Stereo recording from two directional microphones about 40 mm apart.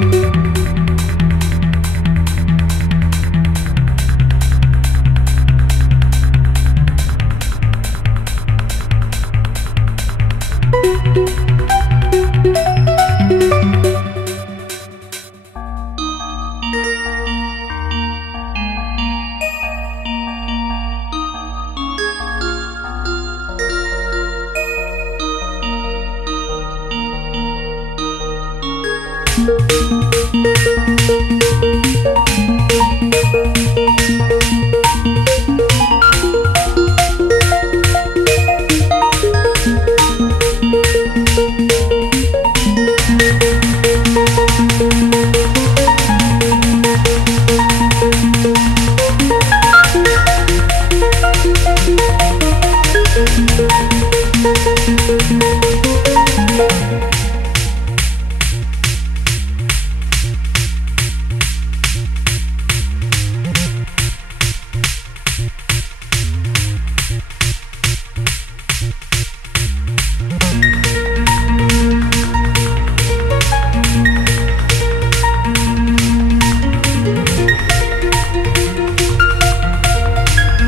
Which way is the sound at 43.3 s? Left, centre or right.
Right.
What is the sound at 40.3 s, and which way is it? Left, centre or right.
Music, right.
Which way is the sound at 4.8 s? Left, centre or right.
Right.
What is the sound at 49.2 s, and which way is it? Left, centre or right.
Music, right.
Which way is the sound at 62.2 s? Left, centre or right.
Right.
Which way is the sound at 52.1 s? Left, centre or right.
Right.